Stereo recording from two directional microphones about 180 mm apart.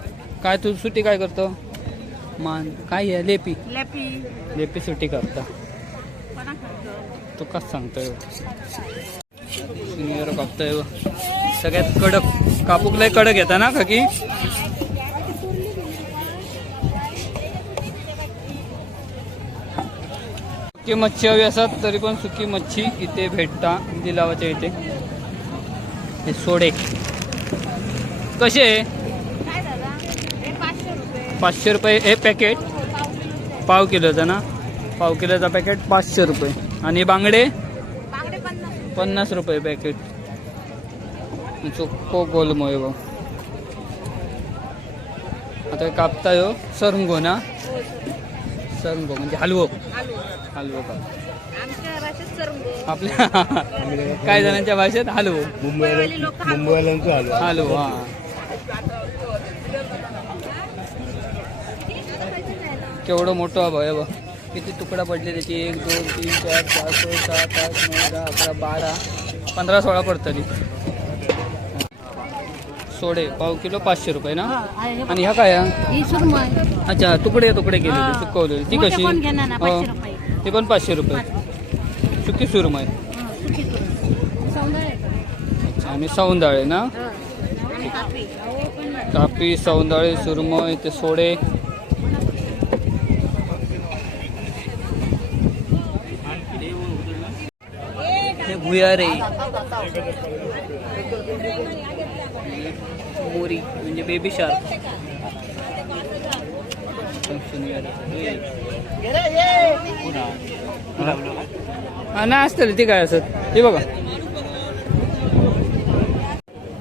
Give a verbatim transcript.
काय तू सुट्टी काय करतो? मान काय आहे? लेपी लेपी लेपी सुट्टी करता. तो कस सांगतोय सिनियर कापतोय सगळ्यात कडक. कापूक लय कडक येता ना काकी? सुकी मच्छी हवी असतात तरी पण सुकी मच्छी इथे भेटता लिलावाच्या इथे. हे सोडे कसे? पाचशे रुपये हे पॅकेट. पाव किलोचा ना? पाव किलोचा पॅकेट पाचशे रुपये. आणि बांगडे पन्नास रुपये पॅकेट. चोक्को गोलमोय बघ. आता कापता यो सरंगो ना? सरंगो म्हणजे हलवो. हलवो का आपल्या काही जणांच्या भाषेत हलवो. मुंबईवाल्यांचा हलवो. हलवो हा. केवढं मोठं हवं बघ. किती तुकडा पडले त्याची? एक दोन तीन चार पाच सहा सात आठ नऊ दहा अकरा बारा पंधरा सोळा पडतली. सोडे पाव किलो पाचशे रुपये ना? आणि ह्या काय? अच्छा तुकडे तुकडे केलेले सुकवलेले. ती कशी? ते पण पाचशे रुपये. सुकी सुरमई. अच्छा आणि सौंदाळे ना? कापी सौंदाळे सुरमई ते सोडे. भुयारे मोरी म्हणजे बेबी शार्क. हा ना असतं ती काय असत ते बघा.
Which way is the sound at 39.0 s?
Centre (ahead or behind).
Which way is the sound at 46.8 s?
Centre (ahead or behind).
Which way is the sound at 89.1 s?
Centre (ahead or behind).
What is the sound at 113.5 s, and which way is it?
A man's voice, 25° left (ahead or behind).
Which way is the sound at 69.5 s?
Centre (ahead or behind).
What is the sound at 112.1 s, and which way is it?
Speech, centre (ahead or behind).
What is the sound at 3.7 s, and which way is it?
Speech, 10° left (ahead or behind).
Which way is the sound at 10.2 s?
Centre (ahead or behind).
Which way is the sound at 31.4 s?
5° left (ahead or behind).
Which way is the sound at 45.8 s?
Centre (ahead or behind).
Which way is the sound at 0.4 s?
Centre (ahead or behind).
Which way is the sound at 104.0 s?
Centre (ahead or behind).